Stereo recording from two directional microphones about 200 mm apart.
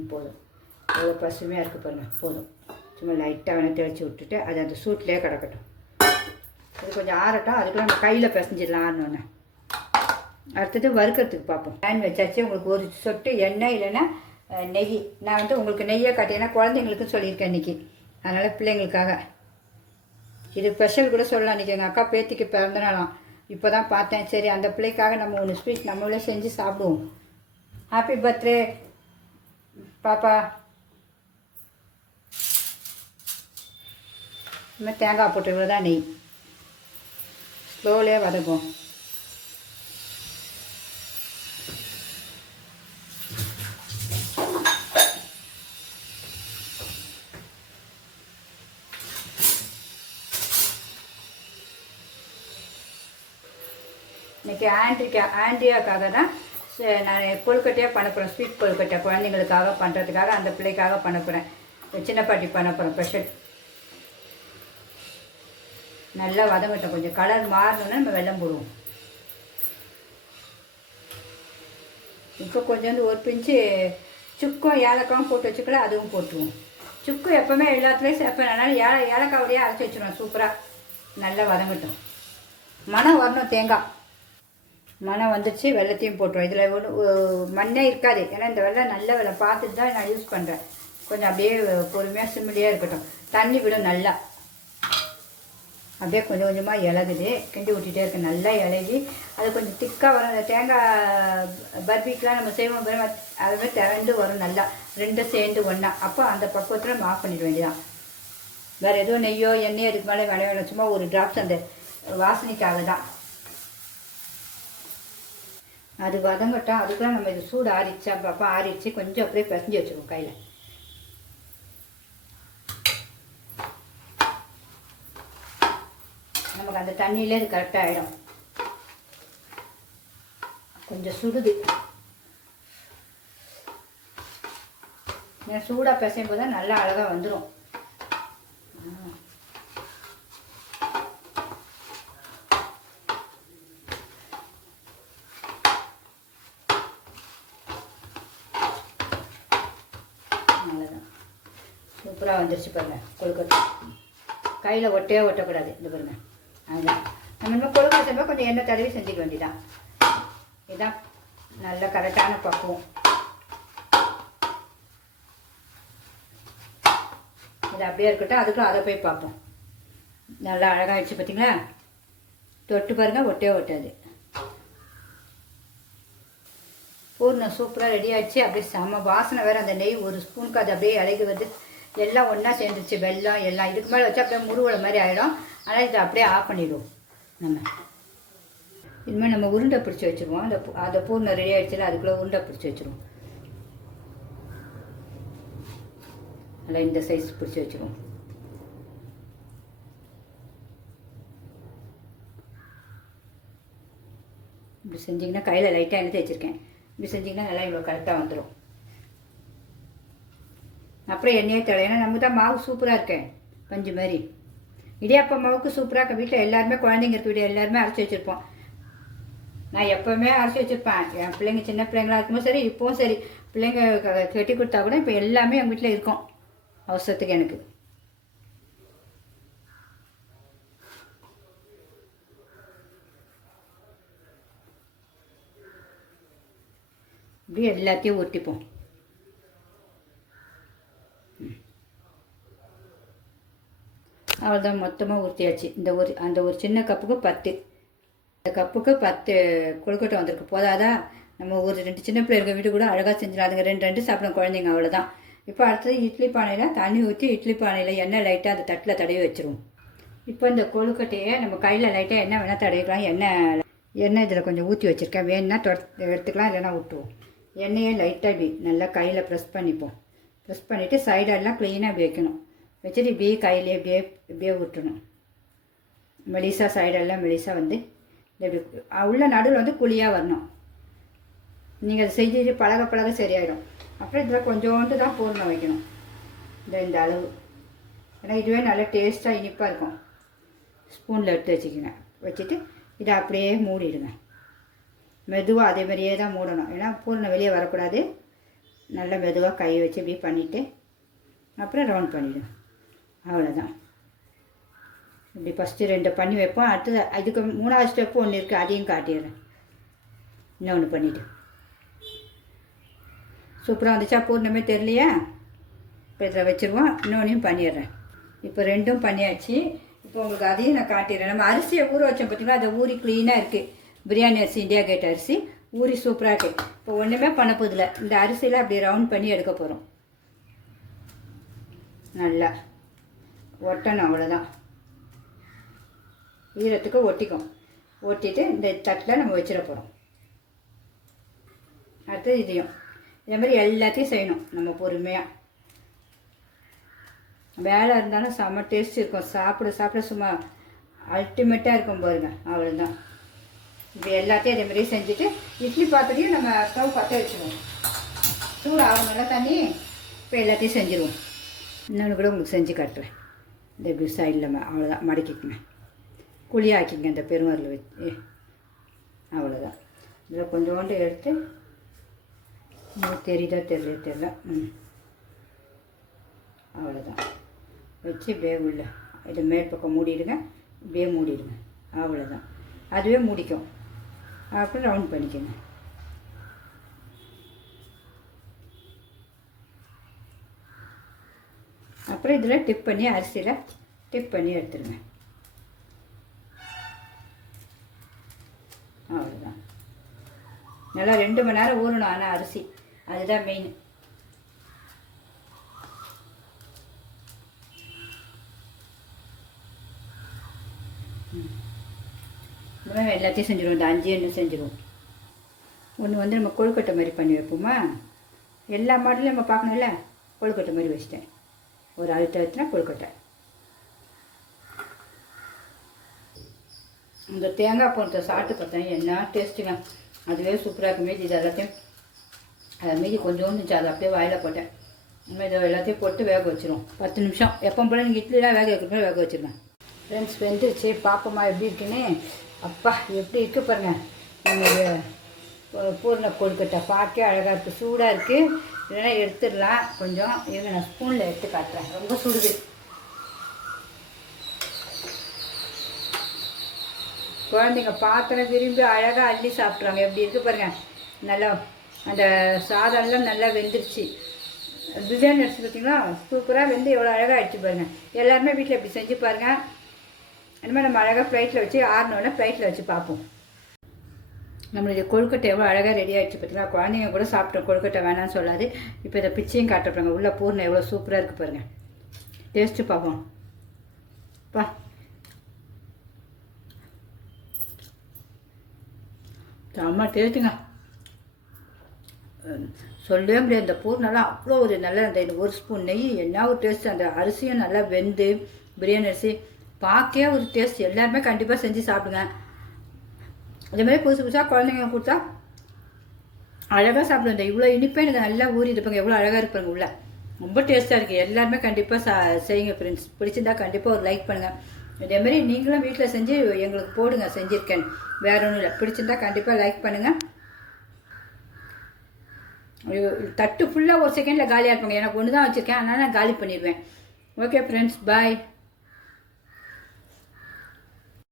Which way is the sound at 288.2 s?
55° left (ahead or behind).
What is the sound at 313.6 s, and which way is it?
Speech, 50° left (ahead or behind).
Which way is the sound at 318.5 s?
45° left (ahead or behind).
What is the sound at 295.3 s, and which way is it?
A woman's voice, 55° left (ahead or behind).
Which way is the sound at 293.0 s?
55° left (ahead or behind).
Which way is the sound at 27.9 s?
10° right (ahead or behind).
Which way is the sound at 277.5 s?
55° left (ahead or behind).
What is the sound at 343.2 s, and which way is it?
A woman's voice, 50° left (ahead or behind).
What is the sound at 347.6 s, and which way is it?
Speech, 50° left (ahead or behind).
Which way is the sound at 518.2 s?
50° left (ahead or behind).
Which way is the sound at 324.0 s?
50° left (ahead or behind).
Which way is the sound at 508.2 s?
50° left (ahead or behind).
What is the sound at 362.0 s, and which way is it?
Speech, 55° left (ahead or behind).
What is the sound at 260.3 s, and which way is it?
A woman's voice, 55° left (ahead or behind).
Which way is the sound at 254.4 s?
45° left (ahead or behind).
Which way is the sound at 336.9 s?
50° left (ahead or behind).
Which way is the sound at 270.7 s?
55° left (ahead or behind).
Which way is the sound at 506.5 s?
50° left (ahead or behind).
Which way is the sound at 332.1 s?
55° left (ahead or behind).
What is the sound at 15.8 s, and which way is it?
A woman's voice, 5° left (ahead or behind).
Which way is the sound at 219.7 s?
45° left (ahead or behind).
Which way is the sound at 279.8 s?
50° left (ahead or behind).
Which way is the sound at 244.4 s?
45° left (ahead or behind).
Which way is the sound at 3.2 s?
55° left (ahead or behind).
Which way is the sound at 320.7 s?
60° left (ahead or behind).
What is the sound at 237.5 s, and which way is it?
Speech, 50° left (ahead or behind).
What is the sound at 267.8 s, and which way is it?
Speech, 55° left (ahead or behind).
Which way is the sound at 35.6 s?
35° left (ahead or behind).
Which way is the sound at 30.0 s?
Centre (ahead or behind).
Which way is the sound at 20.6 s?
35° left (ahead or behind).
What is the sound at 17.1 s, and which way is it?
A woman's voice, 40° left (ahead or behind).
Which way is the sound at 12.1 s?
10° left (ahead or behind).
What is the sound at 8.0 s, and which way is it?
Speech, 55° left (ahead or behind).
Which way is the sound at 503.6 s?
45° left (ahead or behind).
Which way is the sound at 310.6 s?
50° left (ahead or behind).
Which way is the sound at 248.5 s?
45° left (ahead or behind).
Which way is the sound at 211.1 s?
50° left (ahead or behind).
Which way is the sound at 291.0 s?
55° left (ahead or behind).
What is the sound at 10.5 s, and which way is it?
Speech, 45° left (ahead or behind).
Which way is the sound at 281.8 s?
55° left (ahead or behind).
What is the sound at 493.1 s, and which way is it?
A woman's voice, 55° left (ahead or behind).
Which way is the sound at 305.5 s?
55° left (ahead or behind).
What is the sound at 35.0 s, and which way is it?
Speech, 15° left (ahead or behind).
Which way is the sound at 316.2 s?
55° left (ahead or behind).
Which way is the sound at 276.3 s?
55° left (ahead or behind).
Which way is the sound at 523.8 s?
45° left (ahead or behind).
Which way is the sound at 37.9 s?
35° left (ahead or behind).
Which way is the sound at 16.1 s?
20° left (ahead or behind).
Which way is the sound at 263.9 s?
50° left (ahead or behind).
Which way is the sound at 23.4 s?
35° left (ahead or behind).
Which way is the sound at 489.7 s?
50° left (ahead or behind).